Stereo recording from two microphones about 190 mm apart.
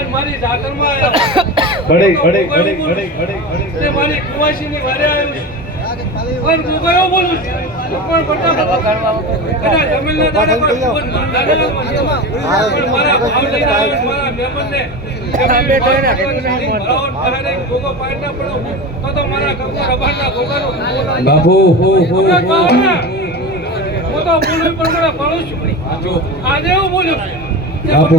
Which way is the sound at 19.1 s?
60° left (ahead or behind).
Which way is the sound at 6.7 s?
50° left (ahead or behind).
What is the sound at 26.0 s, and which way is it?
Speech, 60° left (ahead or behind).